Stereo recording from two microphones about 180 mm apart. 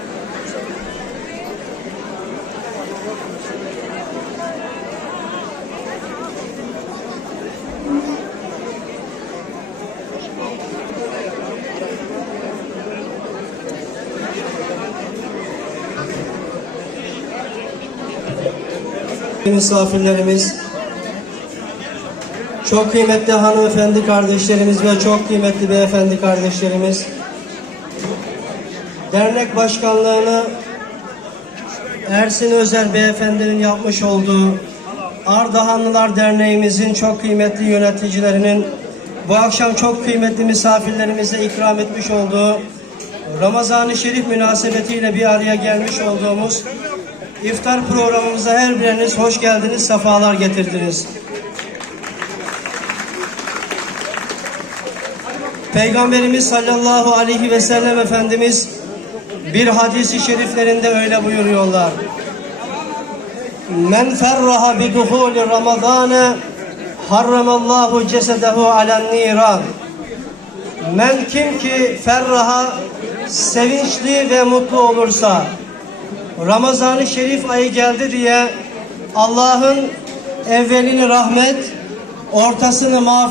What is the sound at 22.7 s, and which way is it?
A man's voice, 20° right (ahead or behind).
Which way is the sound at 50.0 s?
85° right.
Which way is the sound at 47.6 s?
80° right.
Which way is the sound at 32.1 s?
60° right (ahead or behind).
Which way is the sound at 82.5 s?
40° right (ahead or behind).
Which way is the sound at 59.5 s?
90° right.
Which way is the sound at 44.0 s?
80° right.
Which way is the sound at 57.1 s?
70° right (ahead or behind).